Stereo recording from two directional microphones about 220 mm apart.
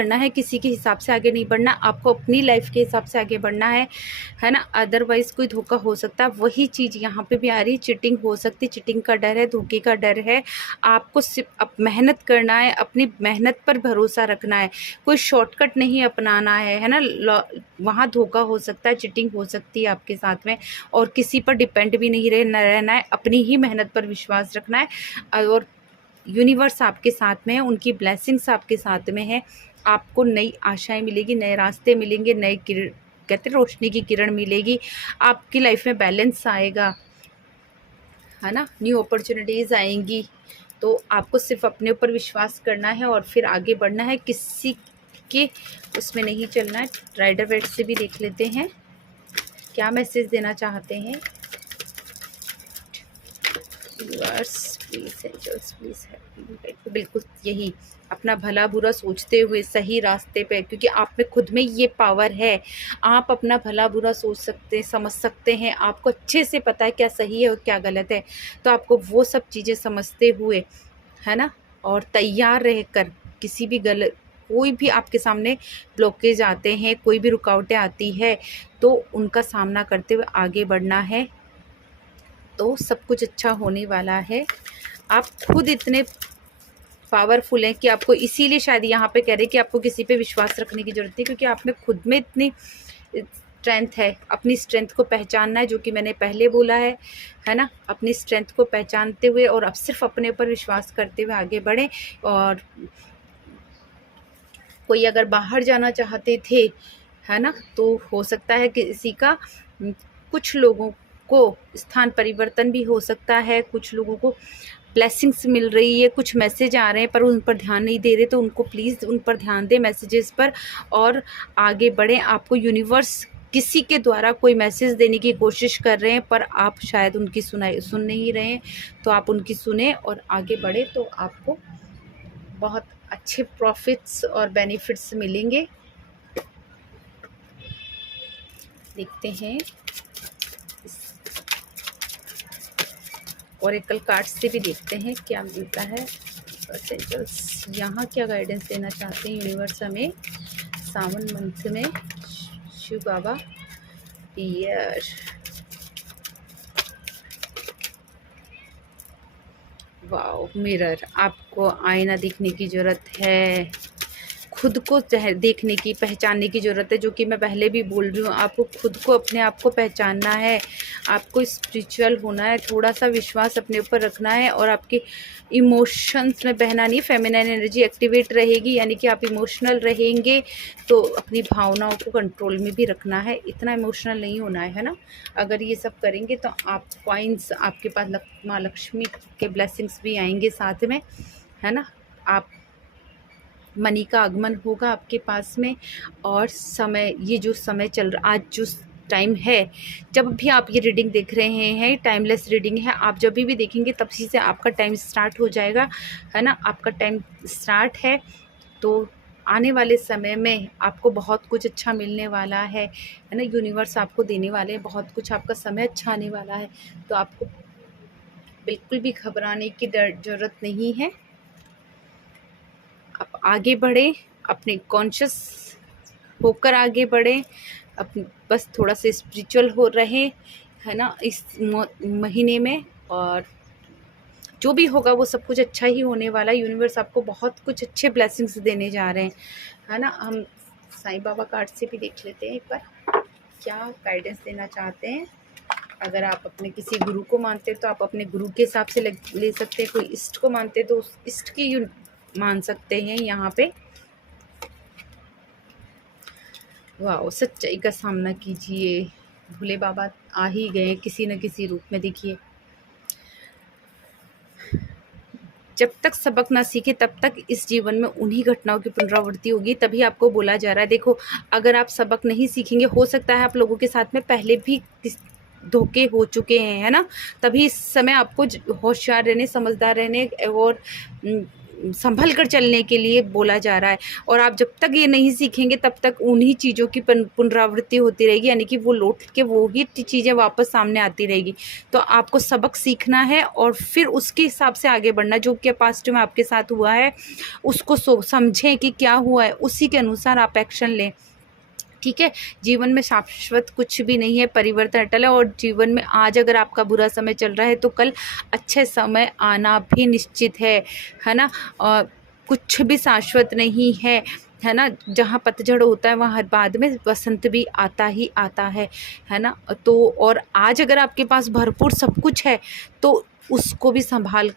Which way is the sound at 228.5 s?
40° right (ahead or behind).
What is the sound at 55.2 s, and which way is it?
Speech, 45° right (ahead or behind).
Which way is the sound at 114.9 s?
45° right (ahead or behind).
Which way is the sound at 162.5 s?
45° right (ahead or behind).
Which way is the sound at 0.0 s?
40° right (ahead or behind).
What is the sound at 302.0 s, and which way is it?
Speech, 45° right (ahead or behind).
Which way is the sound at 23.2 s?
45° right (ahead or behind).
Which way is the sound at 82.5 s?
40° right (ahead or behind).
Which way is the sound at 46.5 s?
45° right (ahead or behind).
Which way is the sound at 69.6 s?
35° right (ahead or behind).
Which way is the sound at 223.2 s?
40° right (ahead or behind).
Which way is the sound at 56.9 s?
40° right (ahead or behind).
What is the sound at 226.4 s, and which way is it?
Speech, 40° right (ahead or behind).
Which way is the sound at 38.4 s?
40° right (ahead or behind).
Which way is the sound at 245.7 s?
40° right (ahead or behind).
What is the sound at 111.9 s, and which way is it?
Speech, 45° right (ahead or behind).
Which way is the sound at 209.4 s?
45° right (ahead or behind).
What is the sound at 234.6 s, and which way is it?
Speech, 45° right (ahead or behind).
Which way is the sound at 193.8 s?
45° right (ahead or behind).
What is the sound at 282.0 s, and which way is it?
Speech, 40° right (ahead or behind).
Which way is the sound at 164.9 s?
45° right (ahead or behind).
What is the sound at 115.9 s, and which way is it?
A woman's voice, 45° right (ahead or behind).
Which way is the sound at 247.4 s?
35° right (ahead or behind).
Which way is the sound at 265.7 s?
45° right (ahead or behind).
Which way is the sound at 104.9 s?
45° right (ahead or behind).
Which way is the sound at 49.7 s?
45° right (ahead or behind).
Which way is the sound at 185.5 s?
45° right (ahead or behind).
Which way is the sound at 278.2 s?
40° right (ahead or behind).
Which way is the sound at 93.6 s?
45° right (ahead or behind).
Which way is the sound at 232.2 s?
35° right (ahead or behind).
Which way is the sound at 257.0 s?
50° right (ahead or behind).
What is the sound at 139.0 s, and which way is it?
Speech, 35° right (ahead or behind).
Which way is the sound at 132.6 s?
45° right (ahead or behind).